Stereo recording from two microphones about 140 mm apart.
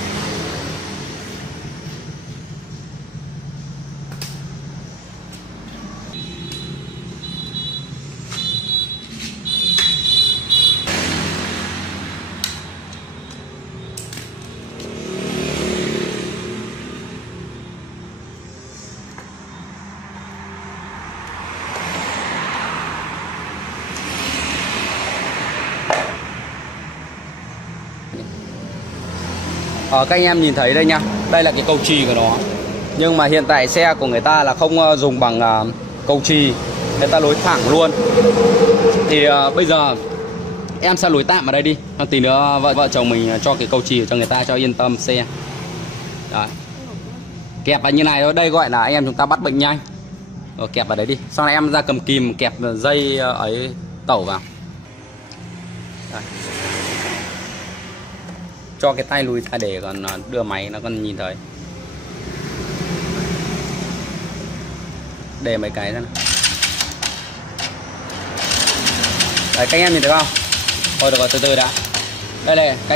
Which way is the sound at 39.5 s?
45° left (ahead or behind).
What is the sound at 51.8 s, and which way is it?
A man's voice, 55° left (ahead or behind).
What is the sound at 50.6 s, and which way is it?
A man's voice, 45° left (ahead or behind).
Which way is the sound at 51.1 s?
25° left (ahead or behind).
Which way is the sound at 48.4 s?
30° left (ahead or behind).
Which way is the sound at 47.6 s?
60° left (ahead or behind).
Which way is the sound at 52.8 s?
35° left (ahead or behind).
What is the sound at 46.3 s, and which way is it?
Speech, 70° left (ahead or behind).